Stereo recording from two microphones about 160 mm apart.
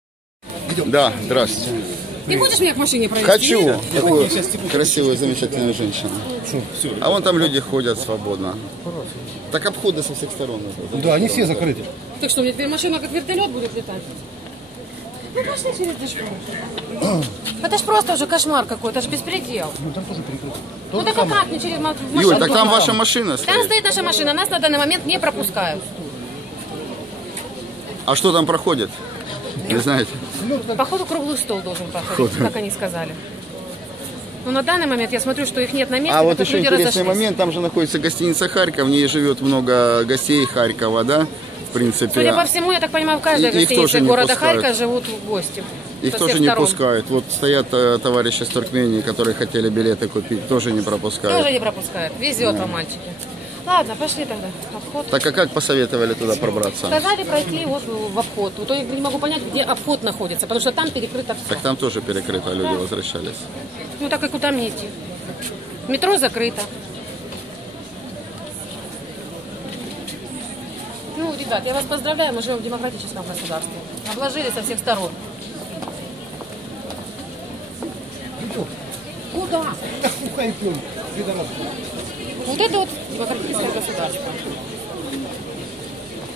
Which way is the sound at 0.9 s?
5° right (ahead or behind).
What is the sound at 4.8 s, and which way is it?
Speech, 55° right (ahead or behind).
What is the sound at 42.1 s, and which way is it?
Speech, 10° right (ahead or behind).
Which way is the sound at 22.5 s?
30° right (ahead or behind).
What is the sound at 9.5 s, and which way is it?
A man's voice, 40° right (ahead or behind).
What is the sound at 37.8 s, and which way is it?
Speech, 30° right (ahead or behind).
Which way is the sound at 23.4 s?
15° right (ahead or behind).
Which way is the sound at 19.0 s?
10° right (ahead or behind).